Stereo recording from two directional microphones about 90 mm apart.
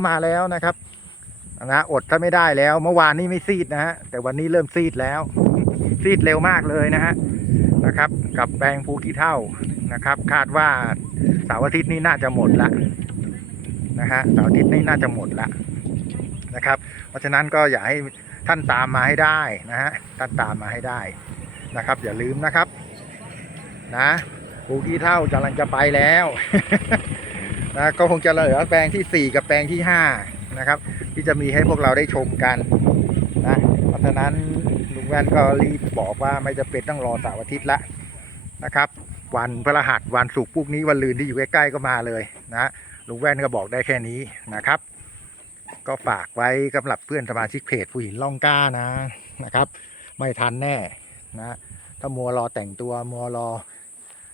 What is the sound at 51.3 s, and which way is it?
Speech, 45° left (ahead or behind).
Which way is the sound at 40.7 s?
35° left (ahead or behind).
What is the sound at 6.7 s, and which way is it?
Speech, 20° left (ahead or behind).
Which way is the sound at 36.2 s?
20° left (ahead or behind).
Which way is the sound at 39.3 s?
25° left (ahead or behind).